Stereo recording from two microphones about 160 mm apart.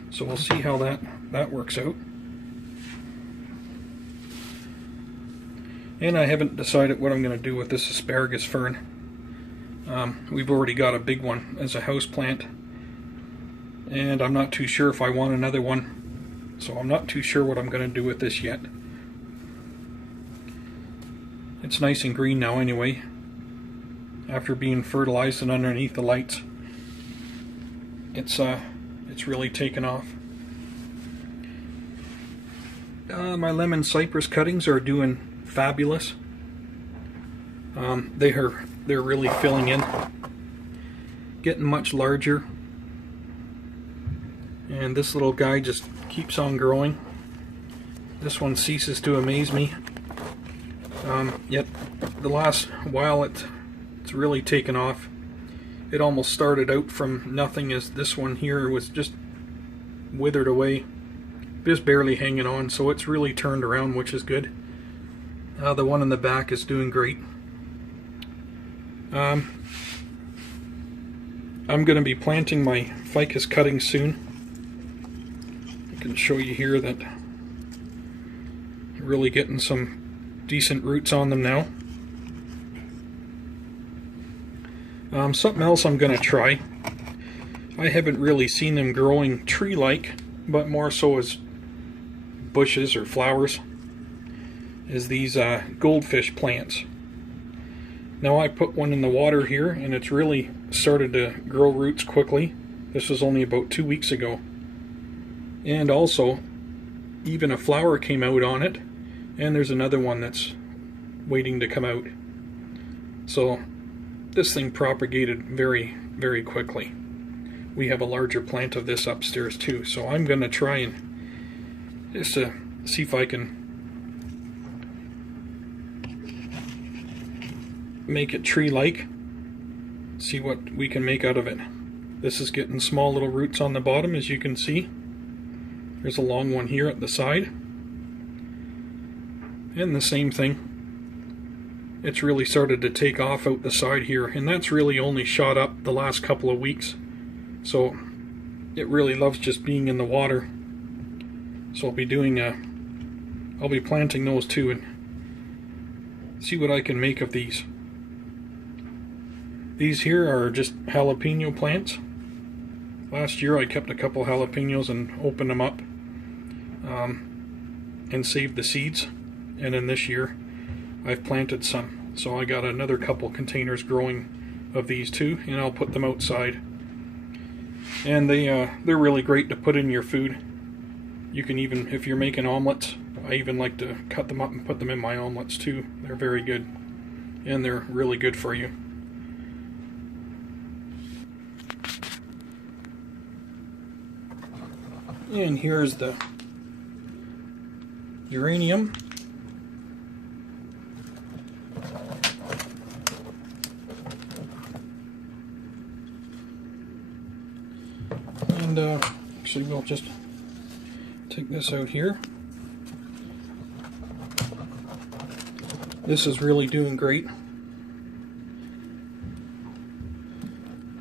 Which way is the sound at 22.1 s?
Centre (ahead or behind).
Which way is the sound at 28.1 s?
Centre (ahead or behind).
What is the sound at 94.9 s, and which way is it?
Speech, centre (ahead or behind).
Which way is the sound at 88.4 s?
Centre (ahead or behind).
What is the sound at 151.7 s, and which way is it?
Speech, centre (ahead or behind).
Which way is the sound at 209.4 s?
30° right (ahead or behind).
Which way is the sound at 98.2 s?
5° left (ahead or behind).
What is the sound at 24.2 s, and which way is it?
Speech, centre (ahead or behind).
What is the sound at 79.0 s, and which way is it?
Speech, centre (ahead or behind).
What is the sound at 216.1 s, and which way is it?
Speech, 30° right (ahead or behind).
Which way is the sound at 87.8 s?
Centre (ahead or behind).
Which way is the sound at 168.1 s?
Centre (ahead or behind).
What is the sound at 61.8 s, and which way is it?
Speech, centre (ahead or behind).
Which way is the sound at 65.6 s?
Centre (ahead or behind).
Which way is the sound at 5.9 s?
Centre (ahead or behind).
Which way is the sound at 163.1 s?
Centre (ahead or behind).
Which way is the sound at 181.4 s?
Centre (ahead or behind).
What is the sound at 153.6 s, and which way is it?
Speech, 5° left (ahead or behind).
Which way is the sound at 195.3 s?
25° right (ahead or behind).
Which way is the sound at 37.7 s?
5° left (ahead or behind).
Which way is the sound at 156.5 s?
5° left (ahead or behind).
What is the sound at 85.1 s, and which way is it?
Speech, 5° left (ahead or behind).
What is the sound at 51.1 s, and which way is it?
Speech, centre (ahead or behind).